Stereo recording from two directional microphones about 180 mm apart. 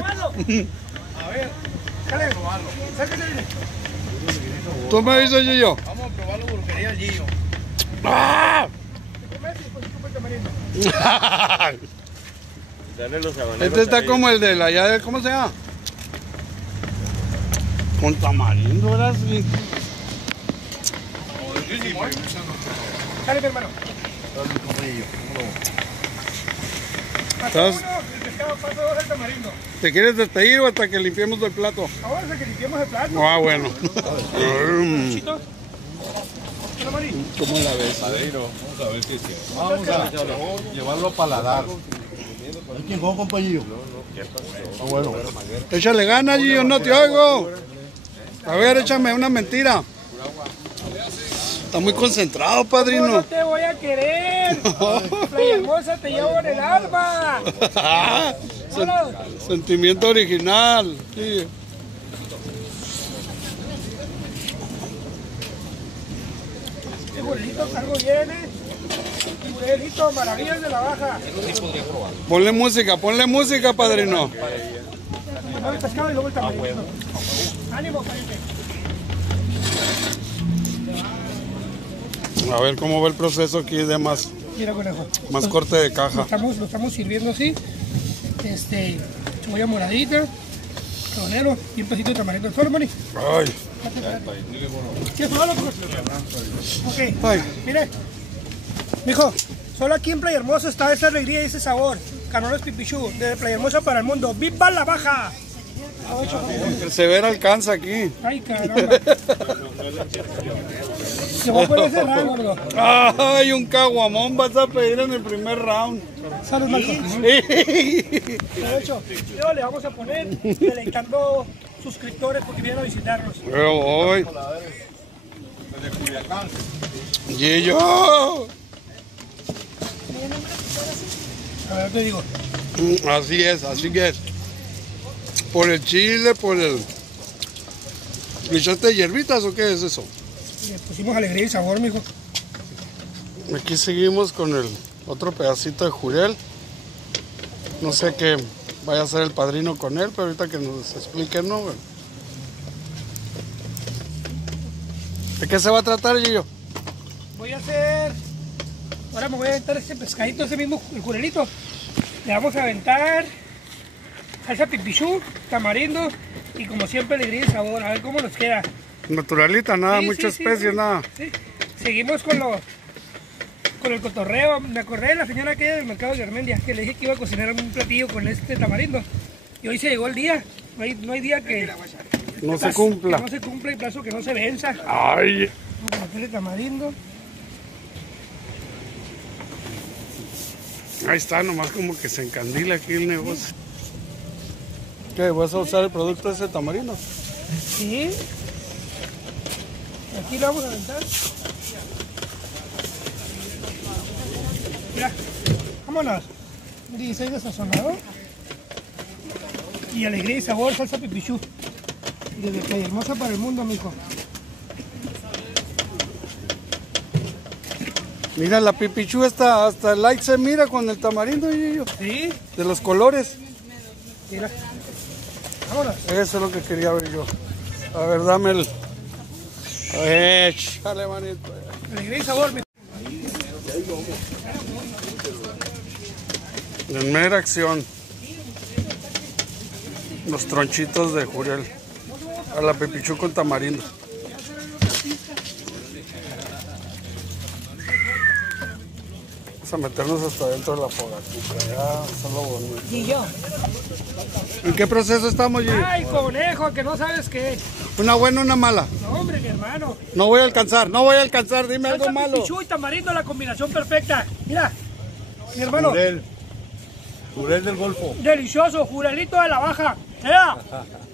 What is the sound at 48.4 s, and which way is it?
A man's voice, centre (ahead or behind).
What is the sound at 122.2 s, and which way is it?
Speech, 15° left (ahead or behind).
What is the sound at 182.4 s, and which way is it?
Speech, 10° left (ahead or behind).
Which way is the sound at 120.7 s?
15° left (ahead or behind).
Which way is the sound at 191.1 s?
20° right (ahead or behind).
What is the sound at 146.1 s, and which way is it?
Speech, centre (ahead or behind).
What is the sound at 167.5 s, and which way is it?
Speech, centre (ahead or behind).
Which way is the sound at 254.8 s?
Centre (ahead or behind).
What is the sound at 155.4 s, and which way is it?
Speech, 15° left (ahead or behind).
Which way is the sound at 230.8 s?
Centre (ahead or behind).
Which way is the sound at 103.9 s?
15° left (ahead or behind).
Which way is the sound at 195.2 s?
5° left (ahead or behind).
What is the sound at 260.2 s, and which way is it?
A man's voice, 20° right (ahead or behind).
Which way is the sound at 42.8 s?
35° right (ahead or behind).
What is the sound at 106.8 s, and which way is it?
Speech, 5° right (ahead or behind).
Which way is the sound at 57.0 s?
10° left (ahead or behind).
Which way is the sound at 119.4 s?
10° left (ahead or behind).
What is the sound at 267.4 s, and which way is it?
A man's voice, 25° left (ahead or behind).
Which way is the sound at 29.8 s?
10° left (ahead or behind).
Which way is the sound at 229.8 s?
5° right (ahead or behind).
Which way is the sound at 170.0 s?
Centre (ahead or behind).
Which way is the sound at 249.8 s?
10° left (ahead or behind).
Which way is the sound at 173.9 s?
5° left (ahead or behind).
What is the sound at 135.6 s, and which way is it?
Speech, 5° left (ahead or behind).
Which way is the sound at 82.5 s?
5° left (ahead or behind).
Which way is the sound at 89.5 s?
40° left (ahead or behind).